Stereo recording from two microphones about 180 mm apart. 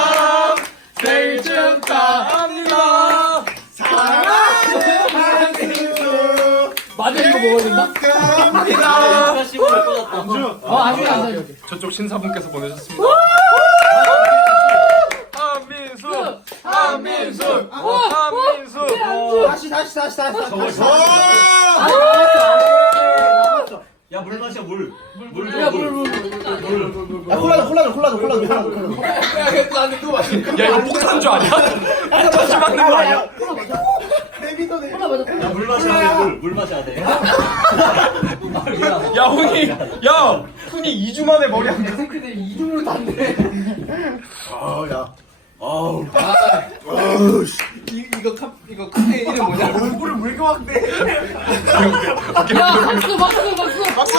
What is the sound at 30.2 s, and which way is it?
A man's voice, 5° left (ahead or behind).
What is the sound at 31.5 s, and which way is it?
Speech, 40° right (ahead or behind).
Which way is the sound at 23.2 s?
10° left (ahead or behind).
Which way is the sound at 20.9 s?
45° right (ahead or behind).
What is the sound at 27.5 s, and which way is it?
A man's voice, 30° right (ahead or behind).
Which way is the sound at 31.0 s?
10° right (ahead or behind).